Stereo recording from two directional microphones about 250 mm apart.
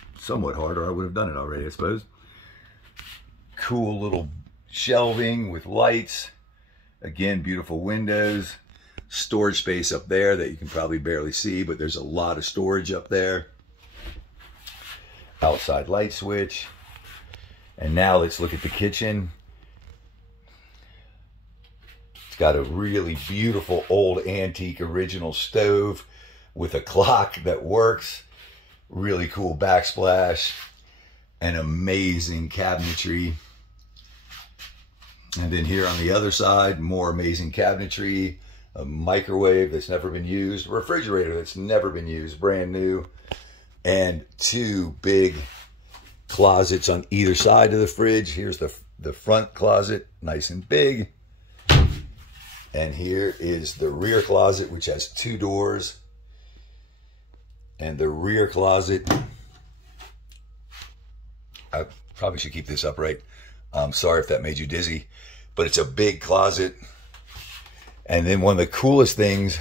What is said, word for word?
somewhat hard, or I would have done it already, I suppose. Cool little shelving with lights. Again, beautiful windows. Storage space up there that you can probably barely see, but there's a lot of storage up there. Outside light switch. And now let's look at the kitchen. It's got a really beautiful old antique original stove with a clock that works. Really cool backsplash. An amazing cabinetry. And then here on the other side, more amazing cabinetry. A microwave that's never been used. A refrigerator that's never been used, brand new. And two big closets on either side of the fridge. Here's the, the front closet, nice and big. And here is the rear closet, which has two doors. And the rear closet, I probably should keep this upright. I'm sorry if that made you dizzy, but it's a big closet. And then one of the coolest things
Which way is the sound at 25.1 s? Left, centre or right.
Centre.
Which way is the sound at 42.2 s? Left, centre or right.
Centre.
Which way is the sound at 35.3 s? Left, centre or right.
Centre.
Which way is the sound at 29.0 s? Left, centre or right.
Centre.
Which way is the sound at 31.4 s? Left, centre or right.
Centre.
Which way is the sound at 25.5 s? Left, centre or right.
Centre.